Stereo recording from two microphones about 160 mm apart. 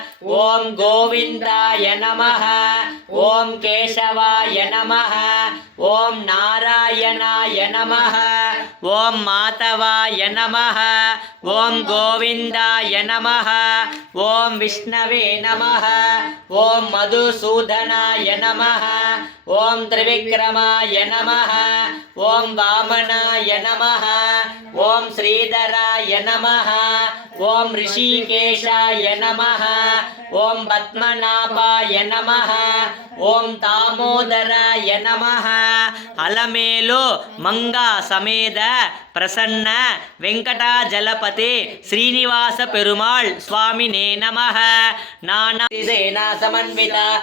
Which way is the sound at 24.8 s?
20° left (ahead or behind).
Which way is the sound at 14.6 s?
20° left (ahead or behind).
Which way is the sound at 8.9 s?
5° right (ahead or behind).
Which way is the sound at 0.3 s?
30° left (ahead or behind).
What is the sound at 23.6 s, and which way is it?
Mantra, 30° left (ahead or behind).